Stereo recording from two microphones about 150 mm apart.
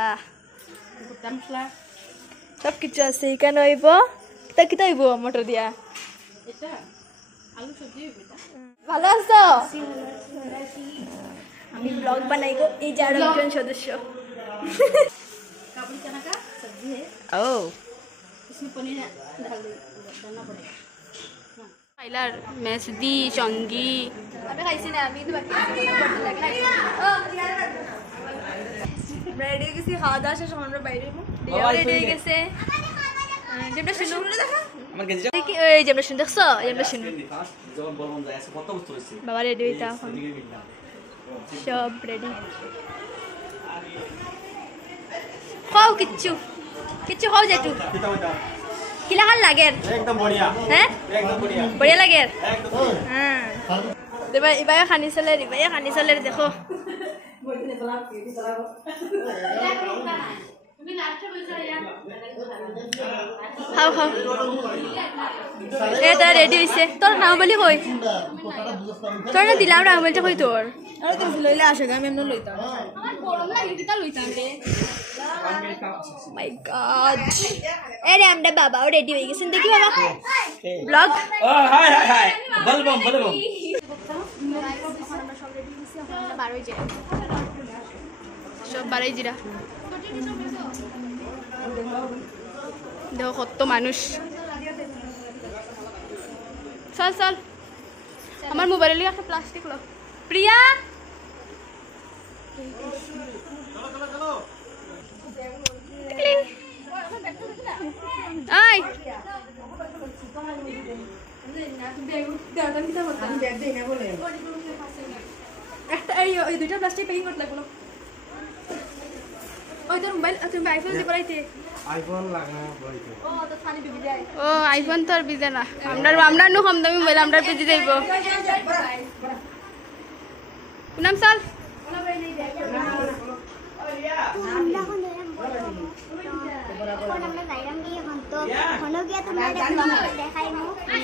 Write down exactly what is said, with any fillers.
सब किछु আছে কেন হইব তা কি হইব মটর দিয়া এটা আলু সবজি বেটা ভালো আছো আমি ব্লগ बनाई गो এই যে আরো একজন সদস্য काबुली चना का सब्जी है ओ इसमें पनीर डाल डालना पड़ेगा फाइलर मेसदी चंगी अबे खाइसी ना अभी तो बाकी लगे ओ रेडी किसी खादा से আমরা বাইরে রেডি হয়ে গেছে যেটা শুনু আমার গেজি কি এই যেটা শুন দেখছো যেটা শুন যখন বলবো যায় আছে কত বস্তু হইছে বাবা রেডি হইতা এখন সব রেডি খাও কিচ্ছু কিচ্ছু খাও যেটু কিলা হাল লাগে একদম বড়িয়া হ্যাঁ একদম বড়িয়া বড়িয়া লাগে একদম হ্যাঁ দেবা ইবাই খানি চলে ইবাই খানি চলে দেখো বড়িয়া তোলা কেদি তোলা তুমি লাস্টে বলছো यार খাও খাও এটা রেডি হইছে তোর নাম বলি কই তোর না দিলাম নাম বলতে কই তোর আরে তুই লইলে আসে গা আমি এমন লইতাম আমার গরম লাগে কিটা লইতাম রে মাই গড আরে আমরা বাবাও রেডি হয়ে গেছেন দেখি বাবা ব্লগ ও high high high Bol Bam Bol Bam আমরা সব রেডি হইছি আমরা বারোই যাই সব বারোই জিরা দেখো কত মানুষ চল চল আমার মোবাইলে লিয়ে একটা প্লাস্টিক লো প্রিয়া চলো চলো চলো আই একটা এই দুইটা প্লাস্টিক প্যাকিং করতে লাগলো ওই তোর মোবাইল তুমি আইফোন দিয়ে পড়াইতে আইফোন লাগা পড়াইতে ও তো খালি বিবি যায় ও আইফোন তো আর বিজে না আমরা আমরা নো কম দামি মোবাইল আমরা বিজি দেব নাম সাল ওলা ভাই নেই দেখ আমরা নাইরাম গিয়ে হন তো হলো গিয়া তোমরা দেখাইমু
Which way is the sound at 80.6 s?
15° right (ahead or behind).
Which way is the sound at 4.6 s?
5° left (ahead or behind).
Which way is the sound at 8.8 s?
25° right (ahead or behind).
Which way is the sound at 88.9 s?
5° right (ahead or behind).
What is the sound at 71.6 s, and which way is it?
A woman's voice, 90° right.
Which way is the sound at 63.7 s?
10° left (ahead or behind).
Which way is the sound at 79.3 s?
40° right (ahead or behind).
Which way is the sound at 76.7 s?
65° right (ahead or behind).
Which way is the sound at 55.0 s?
20° right (ahead or behind).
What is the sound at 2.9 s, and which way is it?
A woman's voice, 15° right (ahead or behind).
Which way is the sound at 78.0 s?
60° right (ahead or behind).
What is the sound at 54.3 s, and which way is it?
A man's voice, 10° left (ahead or behind).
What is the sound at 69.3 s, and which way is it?
A woman's voice, 15° right (ahead or behind).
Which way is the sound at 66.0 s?
5° right (ahead or behind).